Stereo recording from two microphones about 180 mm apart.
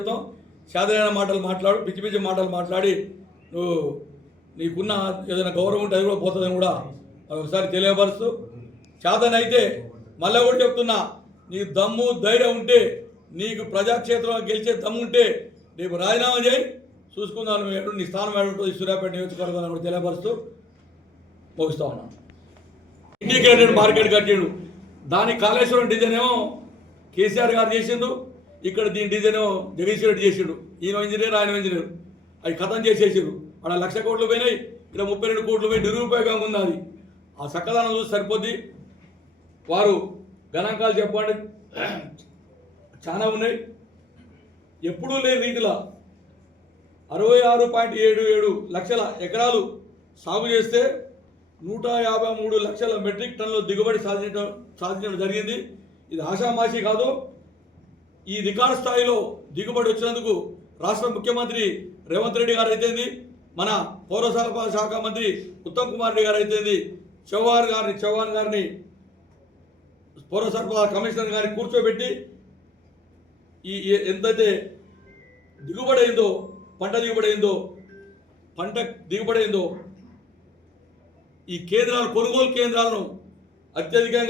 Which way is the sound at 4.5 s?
10° left (ahead or behind).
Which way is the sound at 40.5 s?
5° left (ahead or behind).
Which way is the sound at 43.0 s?
10° left (ahead or behind).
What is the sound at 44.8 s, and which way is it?
A man's voice, 10° left (ahead or behind).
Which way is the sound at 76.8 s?
Centre (ahead or behind).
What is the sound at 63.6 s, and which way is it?
A man's voice, 5° left (ahead or behind).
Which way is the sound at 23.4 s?
Centre (ahead or behind).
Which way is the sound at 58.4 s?
5° left (ahead or behind).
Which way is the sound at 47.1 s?
5° left (ahead or behind).